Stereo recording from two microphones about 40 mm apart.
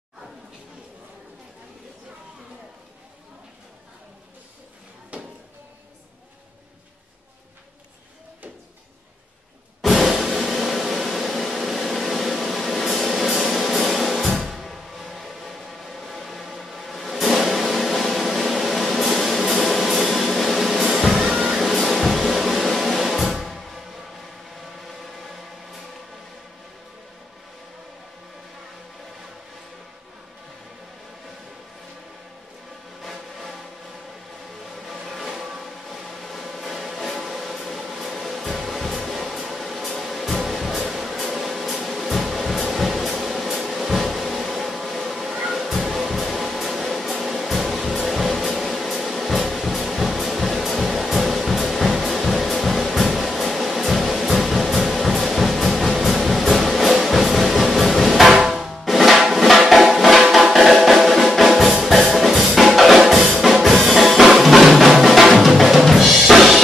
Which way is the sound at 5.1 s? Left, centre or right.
Right.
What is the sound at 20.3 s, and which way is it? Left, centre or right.
Music, centre.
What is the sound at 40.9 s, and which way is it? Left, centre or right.
Music, centre.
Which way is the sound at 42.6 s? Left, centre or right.
Centre.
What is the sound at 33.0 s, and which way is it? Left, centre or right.
Music, centre.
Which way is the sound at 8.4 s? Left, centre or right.
Right.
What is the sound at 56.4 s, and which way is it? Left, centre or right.
Music, centre.